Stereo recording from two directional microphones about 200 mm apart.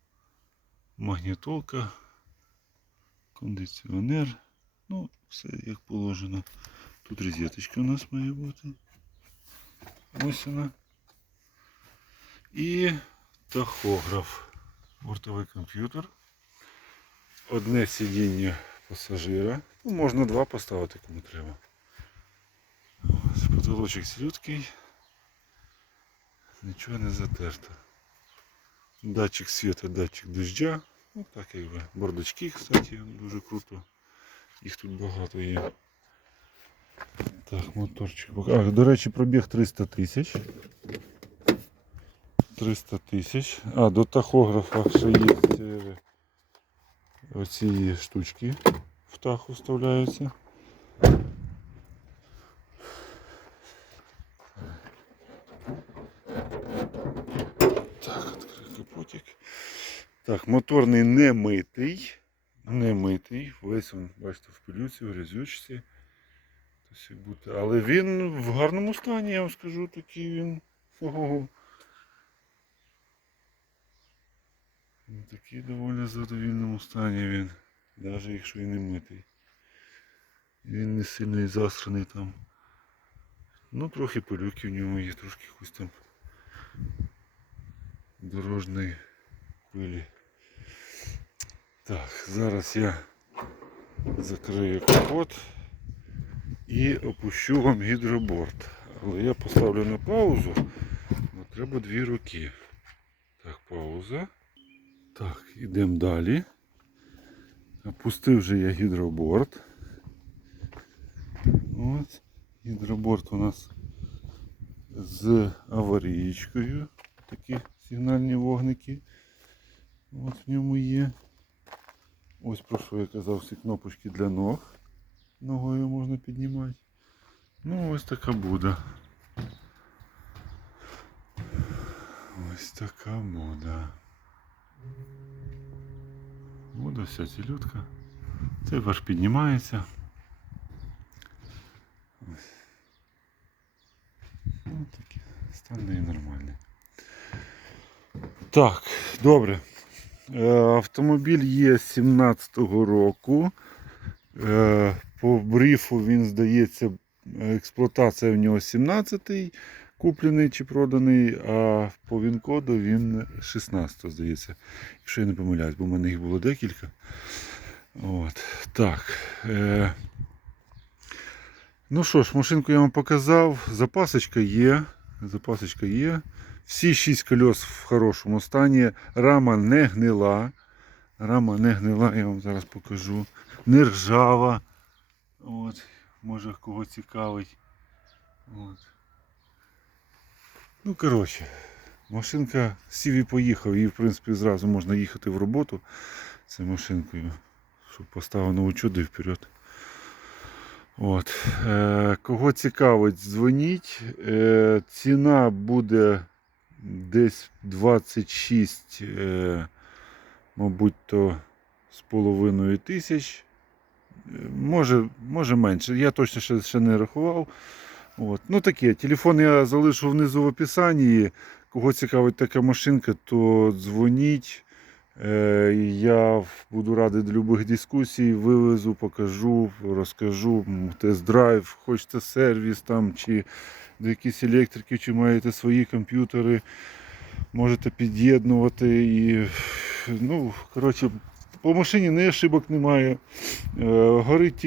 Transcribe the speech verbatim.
магнітолка, кондиціонер, ну, все як положено. Тут розеточка у нас має бути. Ось вона. І тахограф. Бортовий комп'ютер. Одне сидіння пасажира. Ну, можна два поставити, кому треба. Ось, потолочок цілюткий. Нічого не затерто. Датчик світу, датчик дождя. Ну, так якби. Бардачки, кстати, дуже круто. Їх тут багато є. Так, моторчик. А, до речі, пробіг триста тисяч. триста тисяч. А, до тахографа ще є оці штучки в таху вставляються. Так, відкрив капотик. Так, моторний не митий. Не митий. Весь він, бачите, в пилюці, в грязючці. Але він в гарному стані, я вам скажу, такий він. Ого. В такий доволі задовільному стані він, навіть якщо і не митий. Він не сильно засраний там. Ну, трохи пилюки в ньому є, трошки якусь там дорожньої пилі. Так, зараз я закрию капот і опущу вам гідроборт. Але я поставлю на паузу, бо треба дві руки. Так, пауза. Так, йдемо далі. Опустив вже я гідроборт. От. Гідроборт у нас з аварійкою. Такі сигнальні вогники. От в ньому є. Ось про що я казав, всі кнопочки для ног. Ногою можна піднімати. Ну ось така буде. Ось така буде. Ось вся цілютка. Це ваш піднімається. Ось. Ось такі. Стан і нормальний. Так, добре. Автомобіль є сімнадцятого року. По брифу він, здається, експлуатація в нього сімнадцятий, куплений чи проданий, а по ВІН-коду він шістнадцятого, здається. Якщо я не помиляюсь, бо в мене їх було декілька. От. Так. Ну що ж, машинку я вам показав. Запасочка є. Запасочка є. Всі шість колес в хорошому стані. Рама не гнила. Рама не гнила, я вам зараз покажу. Не ржава. От, може кого цікавить. От. Ну, коротше, машинка сів і поїхав. Її, в принципі, зразу можна їхати в роботу цією машинкою, щоб поставив учет і вперед. От. Е, кого цікавить, дзвоніть. Е, ціна буде десь двадцять шість, е, мабуть, то з половиною тисяч. Може, може менше, я точно ще, ще не рахував. От. Ну таке, телефон я залишу внизу в описанні. Кого цікавить така машинка, то дзвоніть. Е, я буду радий до будь-яких дискусій, вивезу, покажу, розкажу, тест-драйв, хочете сервіс там, чи до якісь електрики, чи маєте свої комп'ютери, можете під'єднувати. І, ну, коротше, по машині не ошибок немає. Горить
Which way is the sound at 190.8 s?
10° left (ahead or behind).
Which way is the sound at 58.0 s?
25° left (ahead or behind).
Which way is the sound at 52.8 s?
10° left (ahead or behind).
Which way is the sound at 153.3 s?
15° left (ahead or behind).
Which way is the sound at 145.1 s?
20° left (ahead or behind).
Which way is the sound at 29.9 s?
5° right (ahead or behind).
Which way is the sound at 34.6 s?
25° left (ahead or behind).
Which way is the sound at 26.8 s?
15° left (ahead or behind).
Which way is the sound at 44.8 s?
25° left (ahead or behind).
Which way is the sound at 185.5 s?
Centre (ahead or behind).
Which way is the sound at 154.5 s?
5° left (ahead or behind).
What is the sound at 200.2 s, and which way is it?
Speech, 10° left (ahead or behind).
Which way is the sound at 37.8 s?
5° left (ahead or behind).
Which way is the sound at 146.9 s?
15° left (ahead or behind).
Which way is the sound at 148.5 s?
30° left (ahead or behind).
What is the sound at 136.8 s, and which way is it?
Speech, centre (ahead or behind).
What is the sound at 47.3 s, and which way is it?
Speech, 20° left (ahead or behind).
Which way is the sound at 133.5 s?
Centre (ahead or behind).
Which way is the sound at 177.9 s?
15° left (ahead or behind).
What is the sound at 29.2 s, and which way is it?
Speech, 20° left (ahead or behind).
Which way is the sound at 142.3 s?
10° left (ahead or behind).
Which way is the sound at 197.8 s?
5° left (ahead or behind).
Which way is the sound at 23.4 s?
5° left (ahead or behind).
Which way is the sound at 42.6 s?
5° left (ahead or behind).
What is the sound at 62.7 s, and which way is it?
Speech, 5° left (ahead or behind).